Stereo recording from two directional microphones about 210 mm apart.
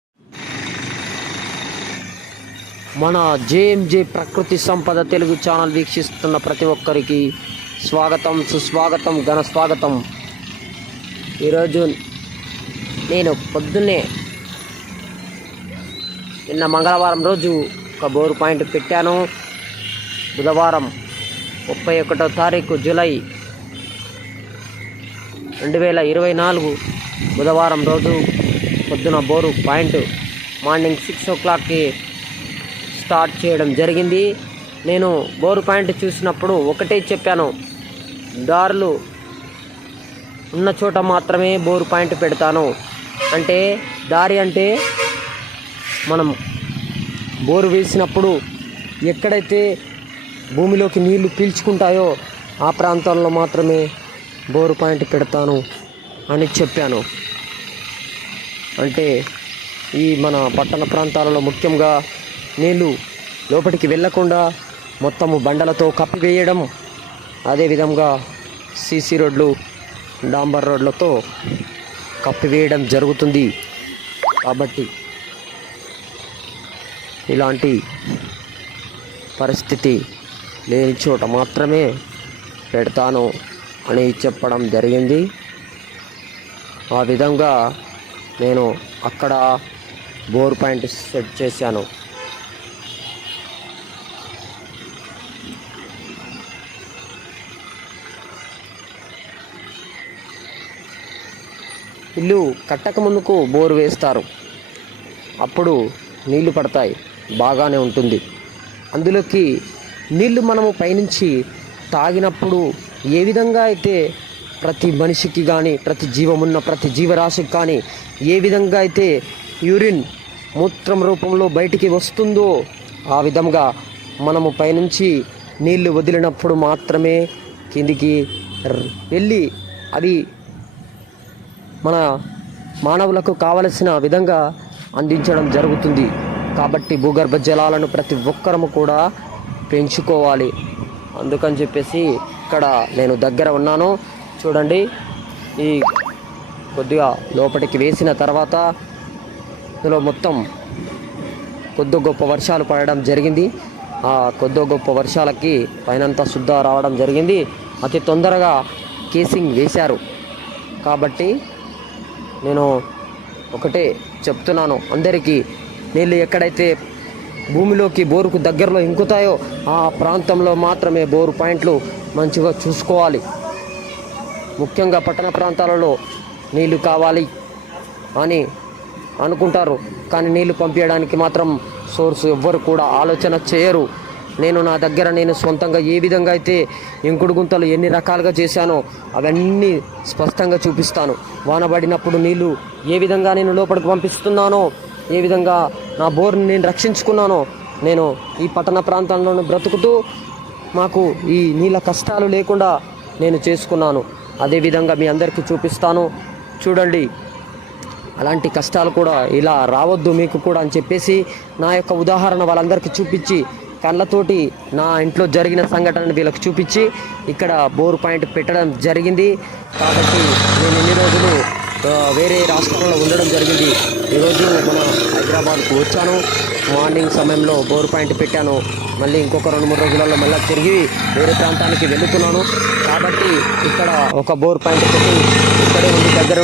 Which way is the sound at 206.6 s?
35° right (ahead or behind).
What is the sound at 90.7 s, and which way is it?
Speech, 25° right (ahead or behind).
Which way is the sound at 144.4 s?
15° right (ahead or behind).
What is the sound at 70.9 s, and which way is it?
Speech, 50° right (ahead or behind).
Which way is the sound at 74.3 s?
40° right (ahead or behind).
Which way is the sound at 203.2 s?
25° right (ahead or behind).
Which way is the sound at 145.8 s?
45° right (ahead or behind).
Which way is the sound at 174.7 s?
35° right (ahead or behind).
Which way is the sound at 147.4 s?
35° right (ahead or behind).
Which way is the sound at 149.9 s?
40° right (ahead or behind).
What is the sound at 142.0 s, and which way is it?
Speech, 10° right (ahead or behind).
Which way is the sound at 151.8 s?
40° right (ahead or behind).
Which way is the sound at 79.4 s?
45° right (ahead or behind).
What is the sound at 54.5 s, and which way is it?
Speech, 30° right (ahead or behind).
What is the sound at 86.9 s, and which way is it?
Speech, 45° right (ahead or behind).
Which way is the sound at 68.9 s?
35° right (ahead or behind).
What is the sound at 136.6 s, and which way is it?
Speech, 35° right (ahead or behind).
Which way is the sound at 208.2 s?
40° right (ahead or behind).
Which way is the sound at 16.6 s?
10° right (ahead or behind).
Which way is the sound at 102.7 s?
35° right (ahead or behind).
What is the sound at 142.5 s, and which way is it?
Speech, 35° right (ahead or behind).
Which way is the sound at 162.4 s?
5° left (ahead or behind).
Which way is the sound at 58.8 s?
40° right (ahead or behind).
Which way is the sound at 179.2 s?
35° right (ahead or behind).